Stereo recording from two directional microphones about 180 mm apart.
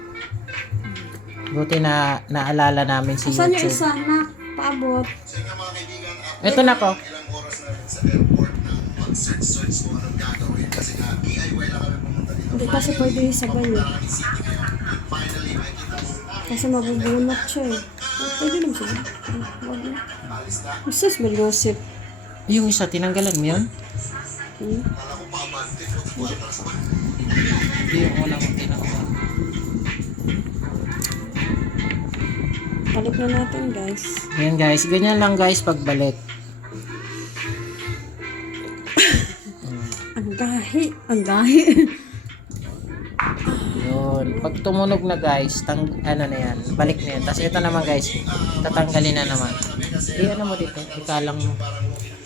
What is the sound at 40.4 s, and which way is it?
A woman's voice, 45° left (ahead or behind).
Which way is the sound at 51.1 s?
Centre (ahead or behind).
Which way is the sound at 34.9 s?
15° left (ahead or behind).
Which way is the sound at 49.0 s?
5° left (ahead or behind).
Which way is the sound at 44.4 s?
25° left (ahead or behind).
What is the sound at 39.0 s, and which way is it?
Cough, 55° left (ahead or behind).